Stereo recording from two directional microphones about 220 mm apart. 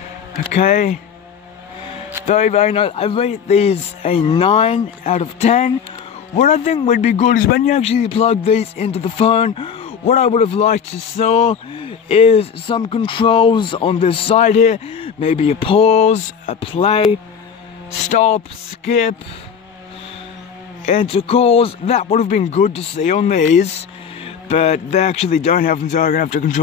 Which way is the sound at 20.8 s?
30° left (ahead or behind).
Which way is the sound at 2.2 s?
30° left (ahead or behind).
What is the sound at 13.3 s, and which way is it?
A man's voice, 25° left (ahead or behind).